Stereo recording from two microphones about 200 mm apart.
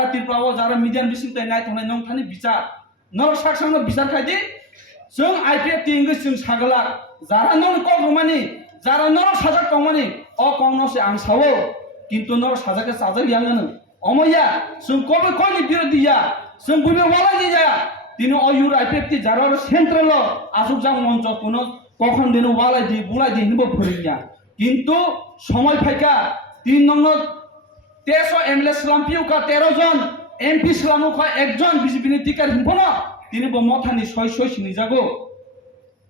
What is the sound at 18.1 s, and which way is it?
A man's voice, 40° left (ahead or behind).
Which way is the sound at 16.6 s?
40° left (ahead or behind).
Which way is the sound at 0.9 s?
40° left (ahead or behind).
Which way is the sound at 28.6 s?
40° left (ahead or behind).